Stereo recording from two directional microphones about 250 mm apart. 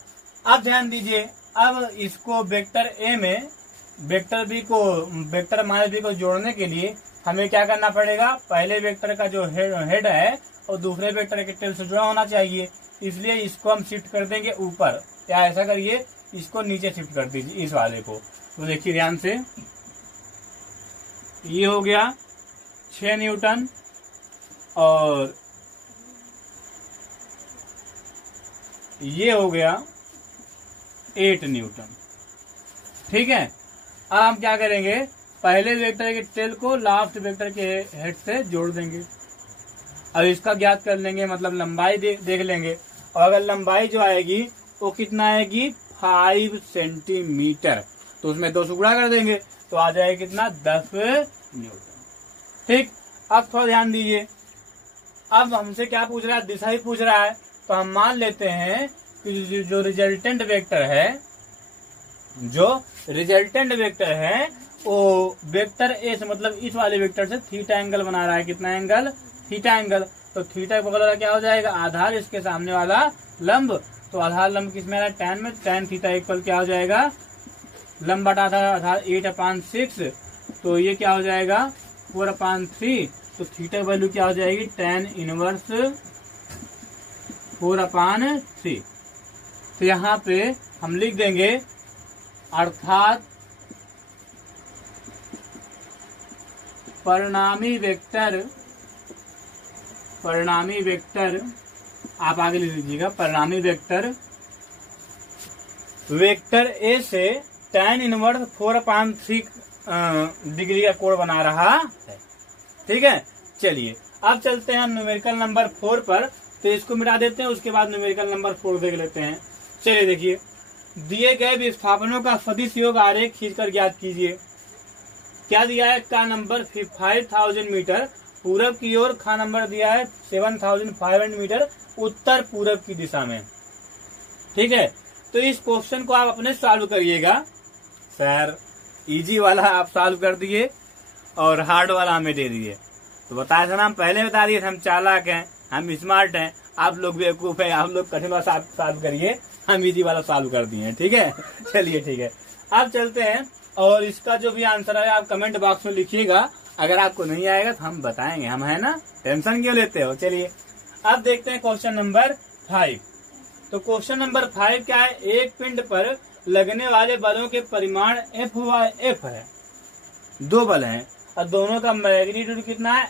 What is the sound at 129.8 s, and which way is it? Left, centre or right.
A man's voice, centre.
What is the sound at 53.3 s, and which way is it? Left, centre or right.
Speech, centre.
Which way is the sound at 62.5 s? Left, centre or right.
Centre.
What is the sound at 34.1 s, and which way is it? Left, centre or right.
A man's voice, centre.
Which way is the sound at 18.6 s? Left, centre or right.
Centre.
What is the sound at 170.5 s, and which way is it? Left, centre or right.
Speech, centre.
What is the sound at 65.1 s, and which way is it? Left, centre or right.
A man's voice, centre.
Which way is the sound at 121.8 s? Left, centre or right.
Right.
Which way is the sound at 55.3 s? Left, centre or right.
Centre.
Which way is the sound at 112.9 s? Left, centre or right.
Centre.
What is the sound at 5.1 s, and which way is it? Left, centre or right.
A man's voice, centre.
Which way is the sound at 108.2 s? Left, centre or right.
Centre.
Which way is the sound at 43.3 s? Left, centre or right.
Centre.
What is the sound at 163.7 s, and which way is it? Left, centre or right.
Speech, centre.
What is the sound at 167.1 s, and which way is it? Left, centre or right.
A man's voice, right.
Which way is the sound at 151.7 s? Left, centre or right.
Centre.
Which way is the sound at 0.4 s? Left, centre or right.
Centre.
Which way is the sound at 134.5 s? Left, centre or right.
Right.